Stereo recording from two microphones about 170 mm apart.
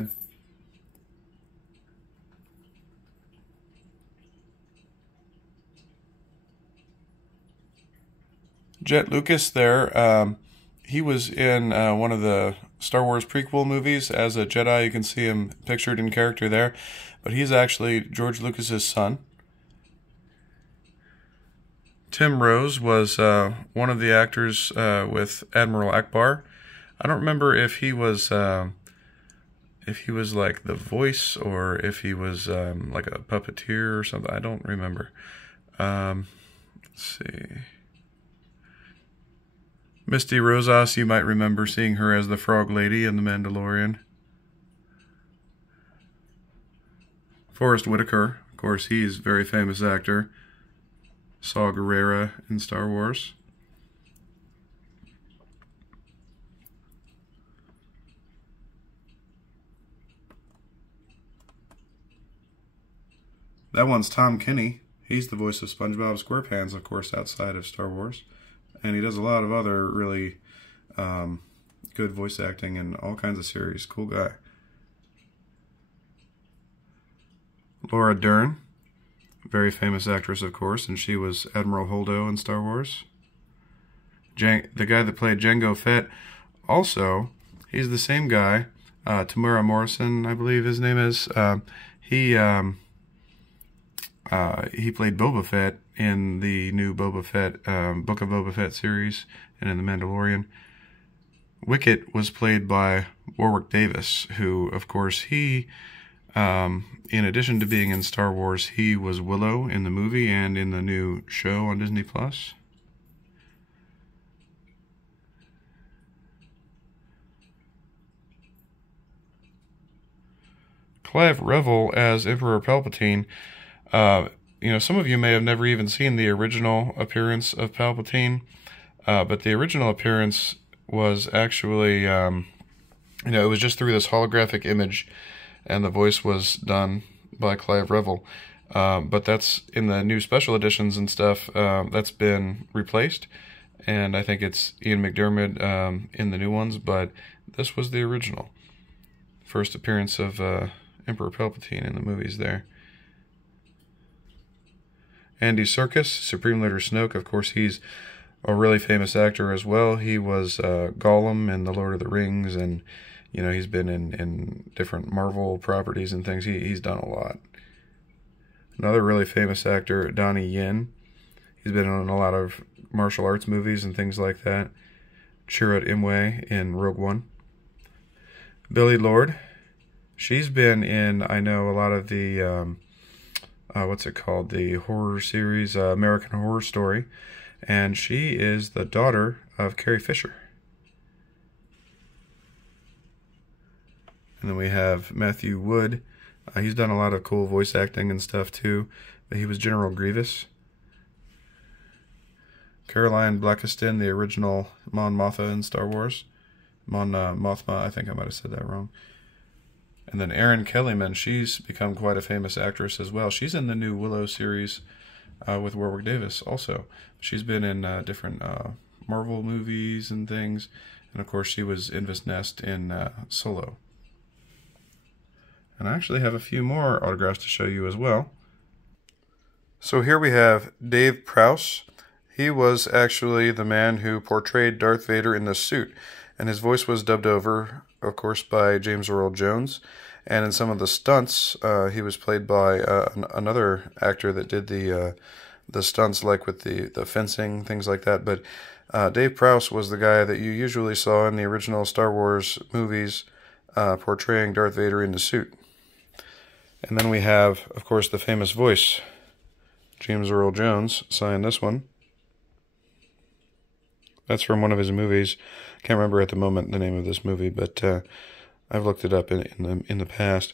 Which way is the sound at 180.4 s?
10° left (ahead or behind).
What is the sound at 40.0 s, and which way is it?
Speech, centre (ahead or behind).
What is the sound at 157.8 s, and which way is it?
Speech, 5° left (ahead or behind).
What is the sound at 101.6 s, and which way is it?
Speech, 5° left (ahead or behind).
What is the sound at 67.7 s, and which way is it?
Speech, 30° left (ahead or behind).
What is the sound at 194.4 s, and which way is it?
Speech, 20° left (ahead or behind).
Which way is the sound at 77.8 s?
15° left (ahead or behind).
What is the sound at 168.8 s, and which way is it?
Speech, 10° left (ahead or behind).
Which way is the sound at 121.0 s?
10° right (ahead or behind).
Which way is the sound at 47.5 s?
10° left (ahead or behind).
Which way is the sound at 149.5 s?
5° right (ahead or behind).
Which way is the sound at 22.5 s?
5° right (ahead or behind).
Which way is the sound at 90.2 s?
5° left (ahead or behind).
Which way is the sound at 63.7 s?
25° left (ahead or behind).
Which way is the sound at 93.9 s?
10° left (ahead or behind).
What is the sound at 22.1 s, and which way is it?
Speech, 5° right (ahead or behind).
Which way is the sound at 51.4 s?
5° left (ahead or behind).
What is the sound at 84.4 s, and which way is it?
Speech, 10° left (ahead or behind).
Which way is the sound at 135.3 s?
10° right (ahead or behind).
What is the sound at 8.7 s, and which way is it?
Speech, centre (ahead or behind).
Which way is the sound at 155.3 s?
10° left (ahead or behind).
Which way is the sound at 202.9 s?
25° left (ahead or behind).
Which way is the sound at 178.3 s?
15° left (ahead or behind).